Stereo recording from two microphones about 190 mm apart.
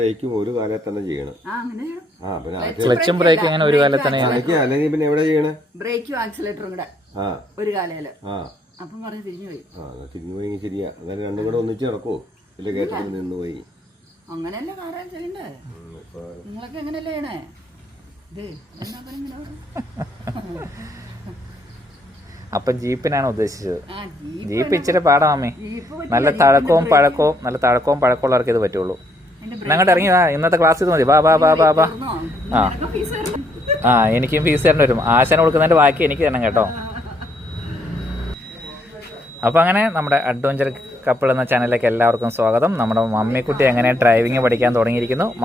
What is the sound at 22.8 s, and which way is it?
A man's voice, 15° right (ahead or behind).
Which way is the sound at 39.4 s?
10° right (ahead or behind).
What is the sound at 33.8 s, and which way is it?
A man's voice, 10° right (ahead or behind).